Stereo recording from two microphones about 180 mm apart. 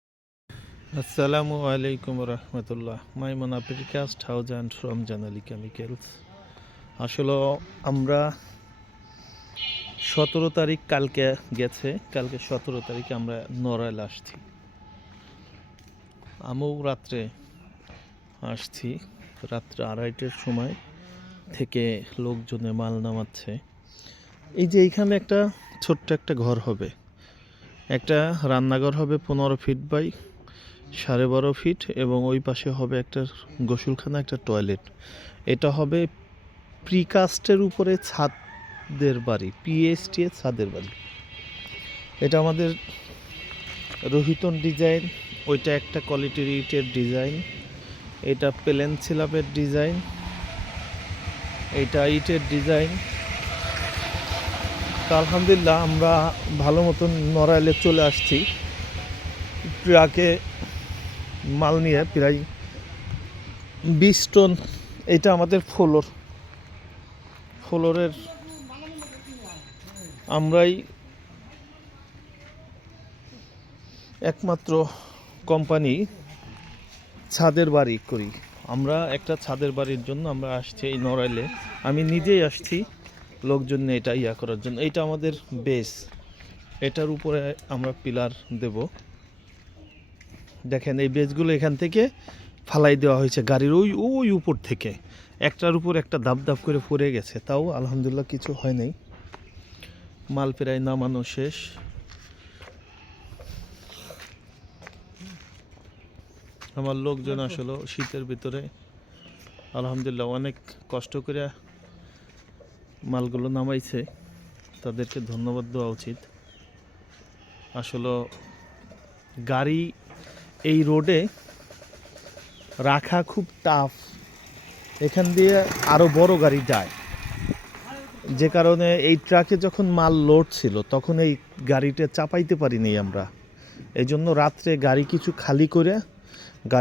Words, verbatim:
Assalamu alaikum warahmatullah. Maimuna Precast House and from Janali Chemicals. আসলে আমরা সতেরো তারিখ কালকে গেছে কালকে সতেরো তারিখে আমরা নড়াইল আসছি। আমিও রাত্রে আসছি, রাত্রে আড়াইটার সময় থেকে লোকজনে মাল নামাচ্ছে। এই যে এইখানে একটা ছোট্ট একটা ঘর হবে, একটা রান্নাঘর হবে পনেরো ফিট বাই সাড়ে বারো ফিট এবং ওই পাশে হবে একটা গোসলখানা, একটা টয়লেট। এটা হবে প্রিকাস্টের উপরে ছাদের বাড়ি, পিএসটি এর ছাদের বাড়ি। এটা আমাদের রোহিতন ডিজাইন, ওইটা একটা কোয়ালিটির ইটের ডিজাইন, এটা প্লেন স্ল্যাবের ডিজাইন, এটা ইটের ডিজাইন। তো আলহামদুলিল্লাহ আমরা ভালো মতন নড়াইলে চলে আসছি। ট্রাকে মাল নিয়ে প্রায় বিশ টন। এটা আমাদের ফ্লোর, ফ্লোরের আমরাই একমাত্র কোম্পানি ছাদের বাড়ি করি। আমরা একটা ছাদের বাড়ির জন্য আমরা আসছি এই নড়াইলে। আমি নিজেই আসছি লোকজন নিয়ে এটা ইয়া করার জন্য। এটা আমাদের বেস, এটার উপরে আমরা পিলার দেব। দেখেন এই বেসগুলো এখান থেকে ফালাই দেওয়া হয়েছে গাড়ির ওই ওই উপর থেকে, একটার উপর একটা দাব দাব করে পড়ে গেছে, তাও আলহামদুলিল্লাহ কিছু হয় নাই। মাল প্রায় নামানো শেষ। আমার লোকজন আসলে শীতের ভিতরে আলহামদুলিল্লাহ অনেক কষ্ট করে মালগুলো নামাইছে, তাদেরকে ধন্যবাদ দেওয়া উচিত। আসলে গাড়ি এই রোডে রাখা খুব টাফ, এখান দিয়ে আরও বড় গাড়ি যায়, যে কারণে এই ট্রাকে যখন মাল লোড ছিল তখন এই গাড়িটা চাপাইতে পারিনি আমরা। এই জন্য রাত্রে গাড়ি কিছু খালি করে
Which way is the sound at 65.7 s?
5° right (ahead or behind).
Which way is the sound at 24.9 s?
10° left (ahead or behind).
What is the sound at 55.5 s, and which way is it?
Speech, 15° left (ahead or behind).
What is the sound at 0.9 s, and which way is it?
Speech, 5° right (ahead or behind).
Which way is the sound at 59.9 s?
15° left (ahead or behind).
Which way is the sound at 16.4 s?
5° left (ahead or behind).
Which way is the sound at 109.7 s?
Centre (ahead or behind).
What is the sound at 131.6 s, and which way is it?
Speech, 10° left (ahead or behind).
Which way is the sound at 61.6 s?
15° left (ahead or behind).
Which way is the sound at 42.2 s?
25° left (ahead or behind).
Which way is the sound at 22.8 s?
10° left (ahead or behind).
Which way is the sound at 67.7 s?
Centre (ahead or behind).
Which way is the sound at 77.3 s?
20° left (ahead or behind).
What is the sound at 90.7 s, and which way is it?
Speech, 5° left (ahead or behind).